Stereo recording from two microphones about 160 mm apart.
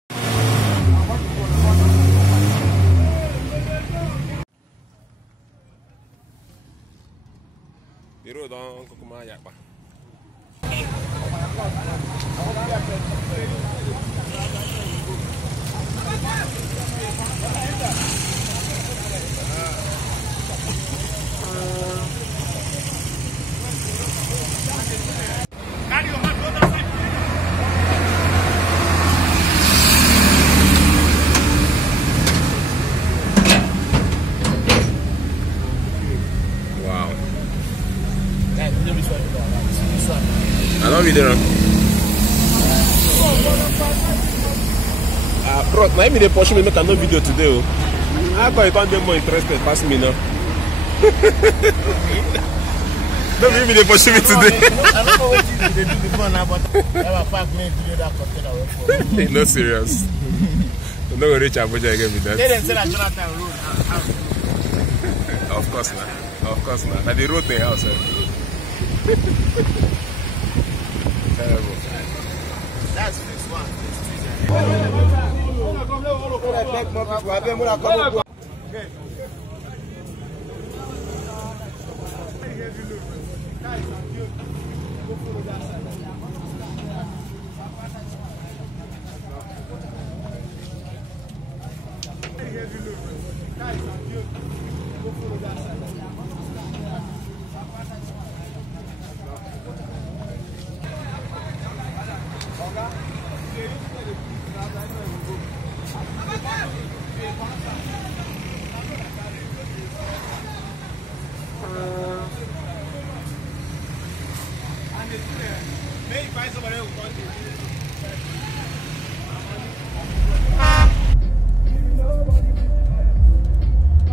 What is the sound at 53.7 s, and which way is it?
Speech, 20° left (ahead or behind).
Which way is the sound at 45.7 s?
35° right (ahead or behind).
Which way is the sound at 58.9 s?
10° left (ahead or behind).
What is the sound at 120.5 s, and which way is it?
Vehicle, 20° left (ahead or behind).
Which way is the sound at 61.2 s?
5° left (ahead or behind).